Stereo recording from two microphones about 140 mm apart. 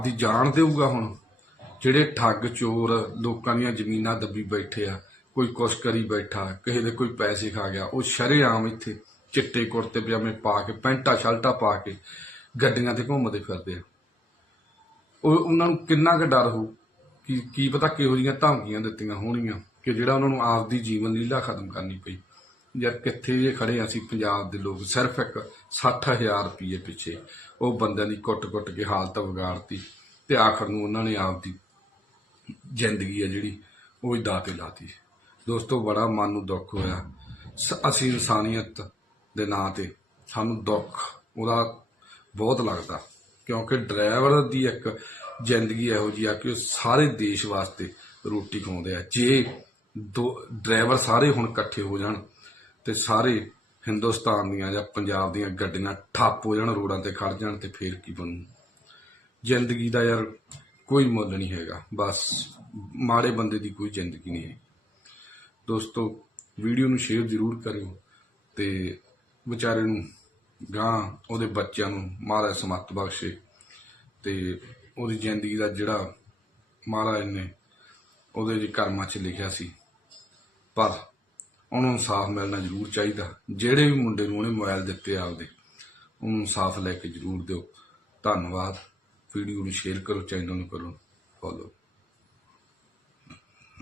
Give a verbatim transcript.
ਦੀ ਜਾਣ ਦੇਊਗਾ। ਹੁਣ ਜਿਹੜੇ ਠੱਗ ਚੋਰ ਲੋਕਾਂ ਦੀਆਂ ਜ਼ਮੀਨਾਂ ਦੱਬੀ ਬੈਠੇ ਆ, ਕੋਈ ਕੁਛ ਕਰੀ ਬੈਠਾ, ਕਿਸੇ ਦੇ ਕੋਈ ਪੈਸੇ ਖਾ ਗਿਆ, ਉਹ ਸ਼ਰੇਆਮ ਇੱਥੇ ਚਿੱਟੇ ਕੁੜਤੇ ਪਜਾਮੇ ਪਾ ਕੇ, ਪੈਂਟਾਂ ਸ਼ਰਟਾਂ ਪਾ ਕੇ ਗੱਡੀਆਂ ਤੇ ਘੁੰਮਦੇ ਫਿਰਦੇ ਆ। ਉਹ ਉਹਨਾਂ ਨੂੰ ਕਿੰਨਾ ਕੁ ਡਰ ਹੋਊ ਕਿ ਕੀ ਪਤਾ ਕਿਹੋ ਜਿਹੀਆਂ ਧਮਕੀਆਂ ਦਿੱਤੀਆਂ ਹੋਣਗੀਆਂ ਕਿ ਜਿਹੜਾ ਉਹਨਾਂ ਨੂੰ ਆਪਦੀ ਜੀਵਨ ਲੀਲਾ ਖਤਮ ਕਰਨੀ ਪਈ। ਯਾਰ ਕਿੱਥੇ ਜੇ ਖੜੇ ਅਸੀਂ ਪੰਜਾਬ ਦੇ ਲੋਕ, ਸਿਰਫ ਇੱਕ ਸੱਠ ਹਜ਼ਾਰ ਰੁਪਈਏ ਪਿੱਛੇ ਉਹ ਬੰਦਿਆਂ ਦੀ ਕੁੱਟ ਕੁੱਟ ਕੇ ਹਾਲਤ ਵਿਗਾੜਤੀ ਤੇ ਆਖਰ ਨੂੰ ਉਹਨਾਂ ਨੇ ਆਪਦੀ ਜ਼ਿੰਦਗੀ ਆ ਜਿਹੜੀ ਉਹ ਹੀ ਦਾਅ ਤੇ ਲਾਤੀ। ਦੋਸਤੋ, ਬੜਾ ਮਨ ਨੂੰ ਦੁੱਖ ਹੋਇਆ। ਅਸੀਂ ਇਨਸਾਨੀਅਤ ਦੇ ਨਾਂ ਤੇ ਸਾਨੂੰ ਦੁੱਖ ਉਹਦਾ ਬਹੁਤ ਲੱਗਦਾ, ਕਿਉਂਕਿ ਡਰਾਈਵਰ ਦੀ ਇੱਕ ਜ਼ਿੰਦਗੀ ਇਹੋ ਜਿਹੀ ਆ ਕਿ ਉਹ ਸਾਰੇ ਦੇਸ਼ ਵਾਸਤੇ ਰੋਟੀ ਖਾਉਂਦੇ ਆ। ਜੇ ਦੋ ਡਰਾਈਵਰ ਸਾਰੇ ਹੁਣ ਇਕੱਠੇ ਹੋ ਜਾਣ ਤੇ ਸਾਰੇ ਹਿੰਦੁਸਤਾਨ ਦੀਆਂ ਜਾਂ ਪੰਜਾਬ ਦੀਆਂ ਗੱਡੀਆਂ ਠੱਪ ਹੋ ਜਾਣ, ਰੋਡਾਂ ਤੇ ਖੜ ਜਾਣ, ਤੇ ਫੇਰ ਕੀ ਬਣੂ? ਜ਼ਿੰਦਗੀ ਦਾ ਯਾਰ ਕੋਈ ਮੁੱਲ ਨਹੀਂ ਹੈਗਾ। ਬਸ ਮਾੜੇ ਬੰਦੇ ਦੀ ਕੋਈ ਜ਼ਿੰਦਗੀ ਨਹੀਂ ਹੈ। ਦੋਸਤੋ, ਵੀਡੀਓ ਨੂੰ ਸ਼ੇਅਰ ਜ਼ਰੂਰ ਕਰਿਓ ਤੇ ਵਿਚਾਰੇ ਨੂੰ ਗਾਂ ਉਹਦੇ ਬੱਚਿਆਂ ਨੂੰ ਮਹਾਰਾਜ ਸਮੱਤ ਬਖਸ਼ੇ ਤੇ ਉਹਦੀ ਜ਼ਿੰਦਗੀ ਦਾ ਜਿਹੜਾ ਮਹਾਰਾਜ ਨੇ ਉਹਦੇ ਜੀ ਕਰਮਾਂ 'ਚ ਲਿਖਿਆ ਸੀ, ਪਰ ਉਹਨੂੰ ਇਨਸਾਫ ਮਿਲਣਾ ਜ਼ਰੂਰ ਚਾਹੀਦਾ। ਜਿਹੜੇ ਵੀ ਮੁੰਡੇ ਨੂੰ ਉਹਨੇ ਮੋਬਾਈਲ ਦਿੱਤੇ ਆਪਦੇ, ਉਹਨੂੰ ਇਨਸਾਫ ਲੈ ਕੇ ਜ਼ਰੂਰ ਦਿਓ। ਧੰਨਵਾਦ। ਵੀਡੀਓ ਨੂੰ ਸ਼ੇਅਰ ਕਰੋ, ਚੈਨਲ ਨੂੰ ਕਰੋ ਫੋਲੋ।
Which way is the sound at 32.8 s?
15° left (ahead or behind).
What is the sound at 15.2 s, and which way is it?
Speech, 15° left (ahead or behind).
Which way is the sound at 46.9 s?
15° left (ahead or behind).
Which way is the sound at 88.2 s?
10° left (ahead or behind).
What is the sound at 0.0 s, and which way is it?
Speech, 10° left (ahead or behind).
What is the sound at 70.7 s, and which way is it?
Speech, 15° left (ahead or behind).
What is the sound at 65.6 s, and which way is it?
Speech, 15° left (ahead or behind).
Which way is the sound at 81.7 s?
15° left (ahead or behind).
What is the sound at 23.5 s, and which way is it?
Speech, 15° left (ahead or behind).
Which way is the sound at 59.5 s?
10° left (ahead or behind).